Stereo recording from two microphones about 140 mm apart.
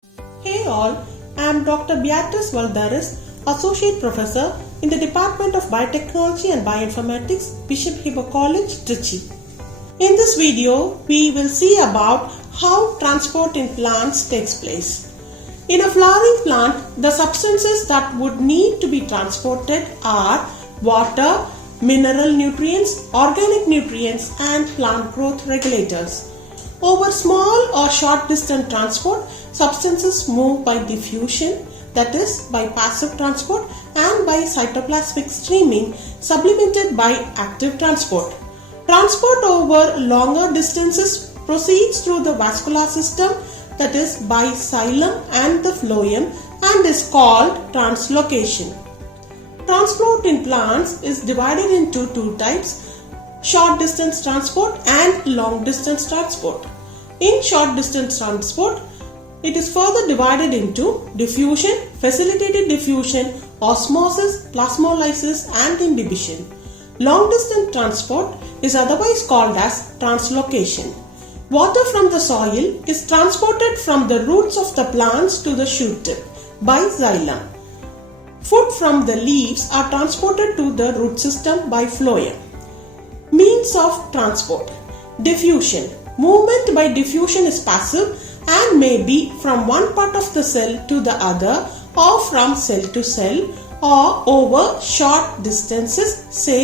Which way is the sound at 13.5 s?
50° left (ahead or behind).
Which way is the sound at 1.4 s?
55° left (ahead or behind).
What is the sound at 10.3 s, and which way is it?
Speech, 50° left (ahead or behind).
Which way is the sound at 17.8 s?
45° left (ahead or behind).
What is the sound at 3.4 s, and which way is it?
A woman's voice, 55° left (ahead or behind).